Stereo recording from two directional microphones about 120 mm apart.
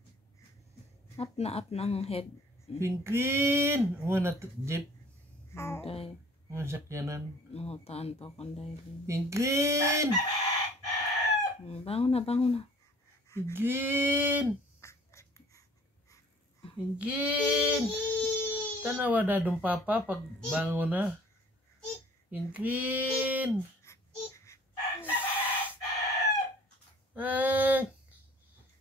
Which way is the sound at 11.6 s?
55° left (ahead or behind).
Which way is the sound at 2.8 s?
20° right (ahead or behind).